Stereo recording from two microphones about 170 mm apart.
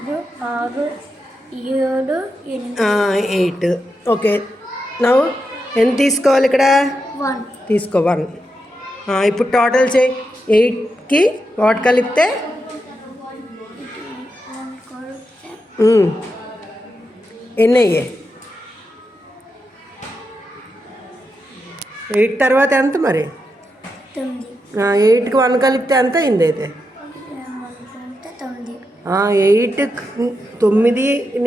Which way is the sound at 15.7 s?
20° left (ahead or behind).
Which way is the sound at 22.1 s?
10° right (ahead or behind).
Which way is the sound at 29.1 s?
20° right (ahead or behind).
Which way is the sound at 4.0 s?
15° left (ahead or behind).